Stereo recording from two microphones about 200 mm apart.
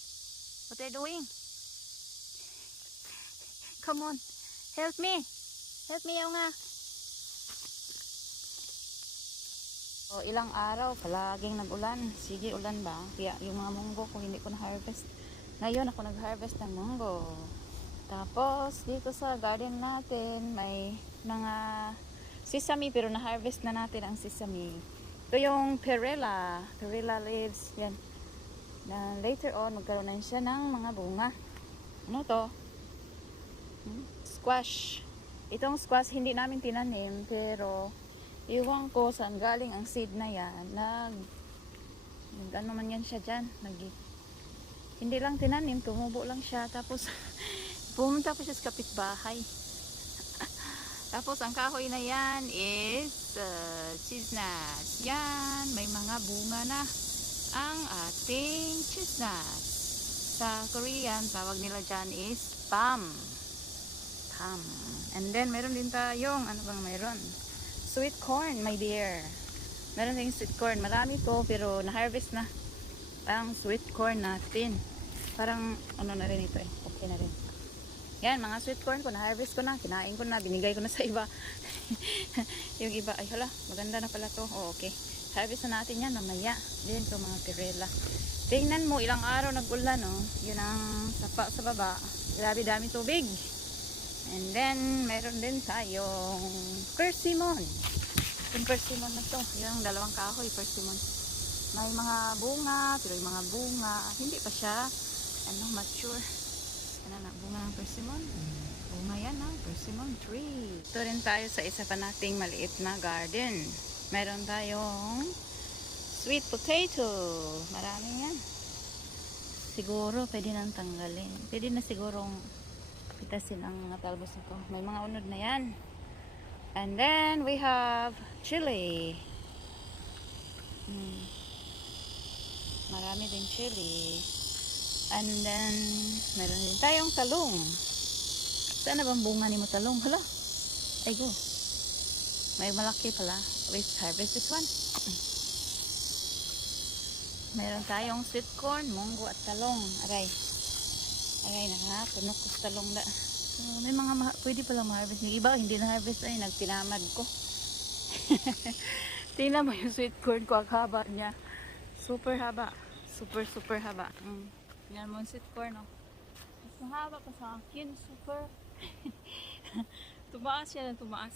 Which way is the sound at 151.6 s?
55° left (ahead or behind).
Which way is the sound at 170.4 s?
Centre (ahead or behind).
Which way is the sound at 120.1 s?
5° right (ahead or behind).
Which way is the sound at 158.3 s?
Centre (ahead or behind).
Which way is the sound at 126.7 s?
10° left (ahead or behind).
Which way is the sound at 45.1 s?
10° left (ahead or behind).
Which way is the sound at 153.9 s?
25° right (ahead or behind).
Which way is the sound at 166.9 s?
5° right (ahead or behind).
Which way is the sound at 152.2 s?
55° left (ahead or behind).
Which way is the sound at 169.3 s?
5° right (ahead or behind).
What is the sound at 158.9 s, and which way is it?
Speech, 10° left (ahead or behind).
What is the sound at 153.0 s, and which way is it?
Insect, 55° left (ahead or behind).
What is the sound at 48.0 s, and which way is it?
Speech, centre (ahead or behind).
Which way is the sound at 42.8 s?
5° left (ahead or behind).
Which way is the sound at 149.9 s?
45° right (ahead or behind).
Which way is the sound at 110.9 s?
Centre (ahead or behind).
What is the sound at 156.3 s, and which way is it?
Speech, 5° left (ahead or behind).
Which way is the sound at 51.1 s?
Centre (ahead or behind).